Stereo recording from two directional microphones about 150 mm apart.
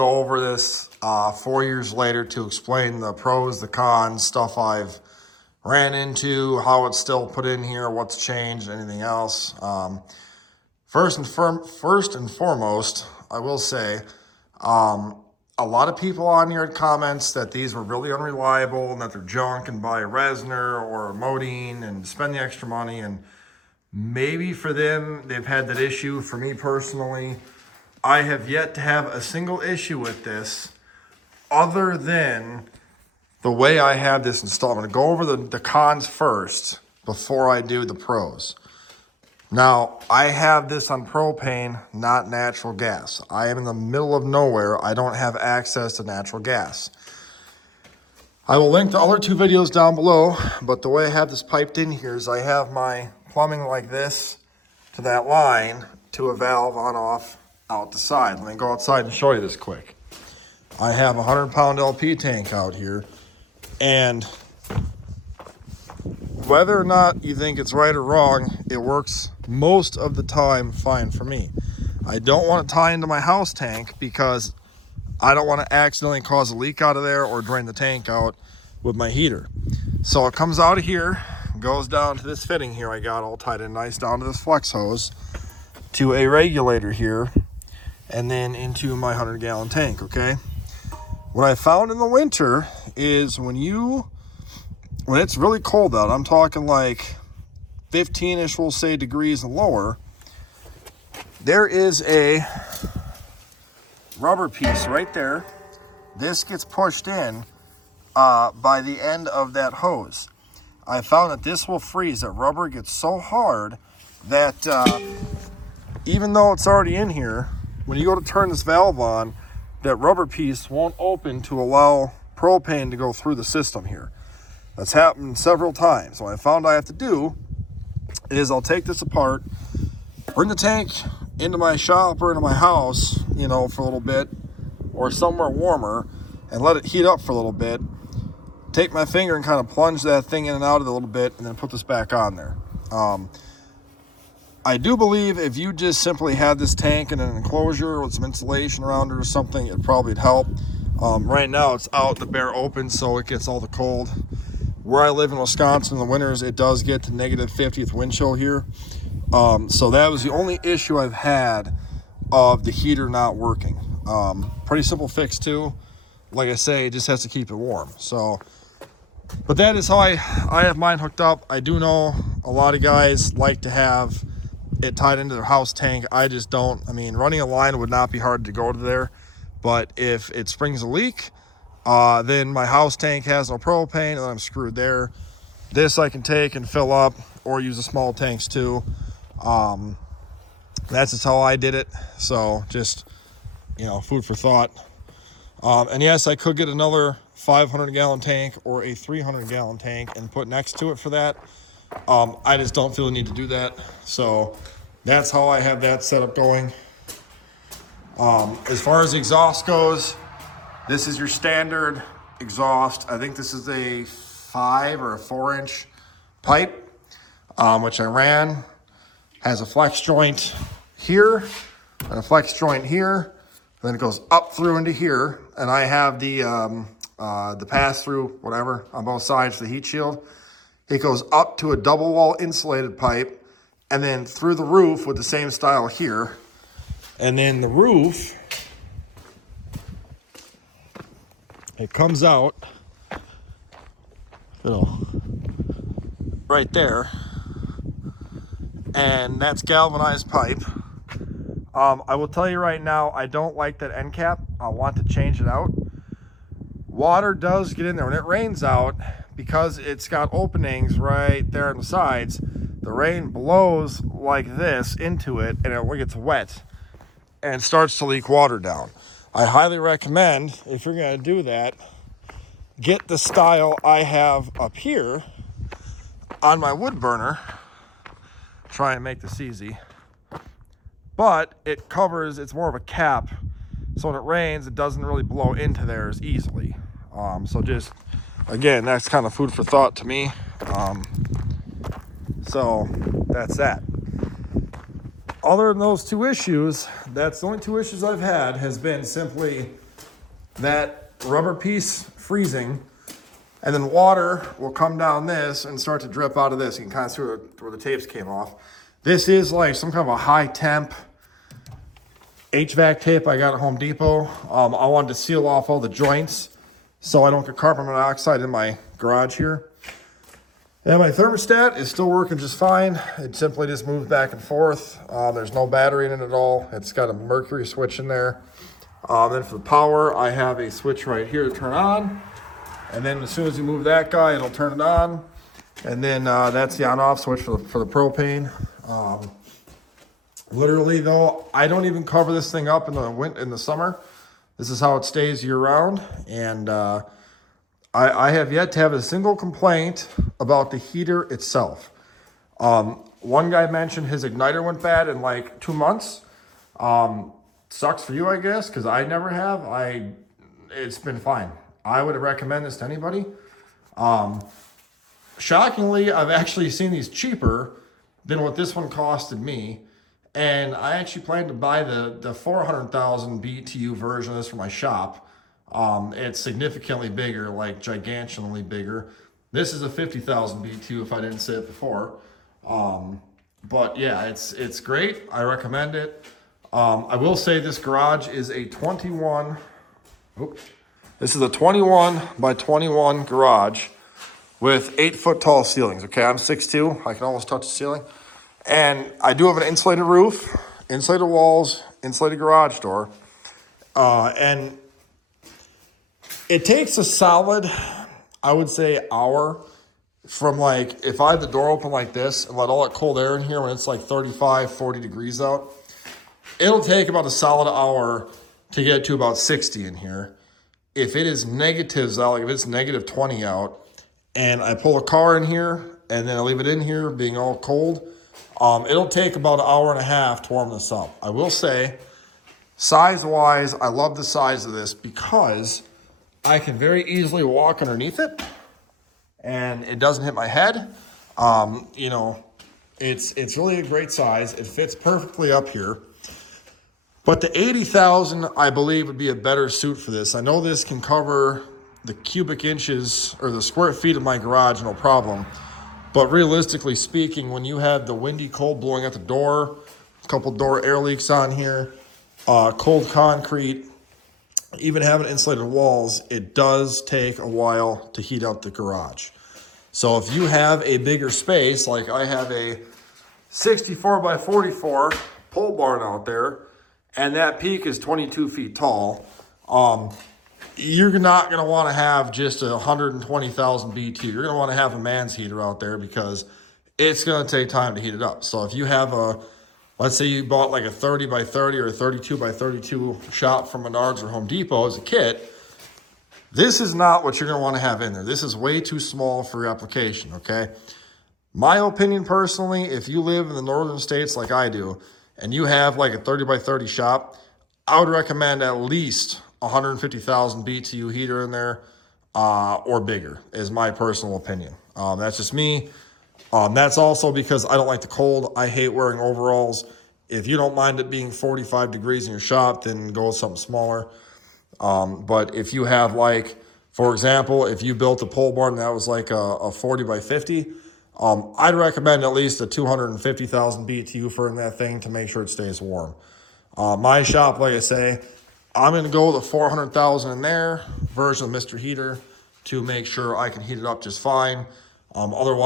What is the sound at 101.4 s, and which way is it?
Speech, 25° left (ahead or behind).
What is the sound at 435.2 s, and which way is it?
A man's voice, 50° left (ahead or behind).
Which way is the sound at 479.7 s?
50° left (ahead or behind).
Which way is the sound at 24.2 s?
Centre (ahead or behind).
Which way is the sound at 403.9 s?
45° left (ahead or behind).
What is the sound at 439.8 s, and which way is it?
A man's voice, 40° left (ahead or behind).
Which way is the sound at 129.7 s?
25° left (ahead or behind).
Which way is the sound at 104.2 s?
5° left (ahead or behind).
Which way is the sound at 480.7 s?
65° left (ahead or behind).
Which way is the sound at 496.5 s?
25° left (ahead or behind).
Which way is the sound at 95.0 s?
25° left (ahead or behind).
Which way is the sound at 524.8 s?
30° left (ahead or behind).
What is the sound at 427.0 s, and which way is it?
A man's voice, 30° left (ahead or behind).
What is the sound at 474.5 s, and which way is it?
A man's voice, 15° left (ahead or behind).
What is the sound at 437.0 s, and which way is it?
Speech, 90° left.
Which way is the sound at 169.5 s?
25° left (ahead or behind).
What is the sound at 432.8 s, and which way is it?
Speech, 20° left (ahead or behind).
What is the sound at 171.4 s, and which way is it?
Speech, 35° left (ahead or behind).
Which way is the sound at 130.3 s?
25° left (ahead or behind).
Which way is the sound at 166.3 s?
25° left (ahead or behind).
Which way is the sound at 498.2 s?
30° left (ahead or behind).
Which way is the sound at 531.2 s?
40° left (ahead or behind).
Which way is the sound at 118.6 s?
5° left (ahead or behind).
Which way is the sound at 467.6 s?
35° left (ahead or behind).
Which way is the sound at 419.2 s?
25° left (ahead or behind).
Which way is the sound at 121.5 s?
20° left (ahead or behind).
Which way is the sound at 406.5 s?
70° left (ahead or behind).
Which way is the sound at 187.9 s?
20° left (ahead or behind).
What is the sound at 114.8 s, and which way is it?
Speech, 5° left (ahead or behind).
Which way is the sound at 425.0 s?
30° left (ahead or behind).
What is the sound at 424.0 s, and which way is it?
Speech, 45° left (ahead or behind).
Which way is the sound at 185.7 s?
15° left (ahead or behind).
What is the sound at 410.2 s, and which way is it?
Speech, 30° left (ahead or behind).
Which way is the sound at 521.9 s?
45° left (ahead or behind).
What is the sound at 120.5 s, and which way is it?
Speech, 5° right (ahead or behind).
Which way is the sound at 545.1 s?
50° left (ahead or behind).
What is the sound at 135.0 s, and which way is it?
Speech, 5° left (ahead or behind).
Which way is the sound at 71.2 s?
40° left (ahead or behind).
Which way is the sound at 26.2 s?
20° right (ahead or behind).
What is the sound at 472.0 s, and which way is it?
A man's voice, 30° left (ahead or behind).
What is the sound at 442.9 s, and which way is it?
A man's voice, 75° left (ahead or behind).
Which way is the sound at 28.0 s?
Centre (ahead or behind).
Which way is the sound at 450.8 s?
45° left (ahead or behind).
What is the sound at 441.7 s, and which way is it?
A man's voice, 45° left (ahead or behind).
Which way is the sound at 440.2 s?
25° left (ahead or behind).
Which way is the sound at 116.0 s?
30° left (ahead or behind).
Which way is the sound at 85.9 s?
15° left (ahead or behind).